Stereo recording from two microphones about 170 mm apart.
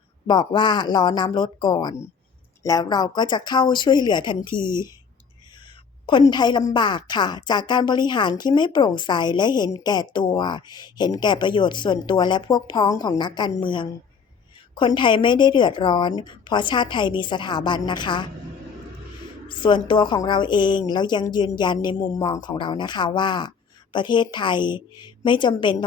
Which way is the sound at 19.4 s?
30° left (ahead or behind).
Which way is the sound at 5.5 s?
30° left (ahead or behind).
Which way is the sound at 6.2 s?
25° left (ahead or behind).